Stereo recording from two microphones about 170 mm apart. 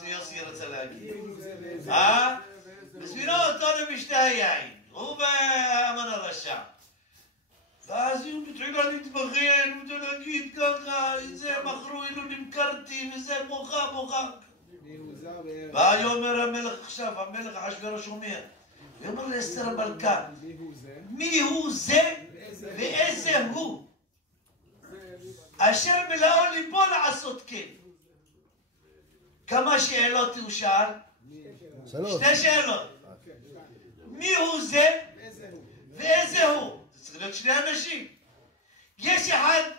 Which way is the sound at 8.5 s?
45° left (ahead or behind).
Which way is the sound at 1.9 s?
45° left (ahead or behind).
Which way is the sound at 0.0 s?
45° left (ahead or behind).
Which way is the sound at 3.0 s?
45° left (ahead or behind).